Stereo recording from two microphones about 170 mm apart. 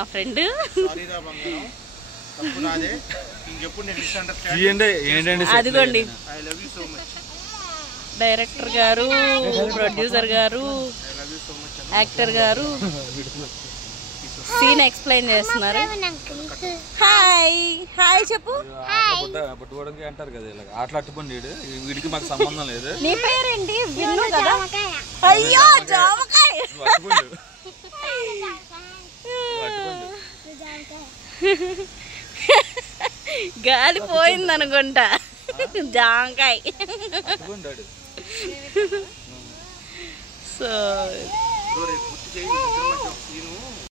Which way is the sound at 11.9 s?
20° right (ahead or behind).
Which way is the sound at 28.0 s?
10° right (ahead or behind).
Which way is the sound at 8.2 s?
15° right (ahead or behind).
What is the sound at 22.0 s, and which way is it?
Speech, 5° right (ahead or behind).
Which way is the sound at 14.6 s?
15° right (ahead or behind).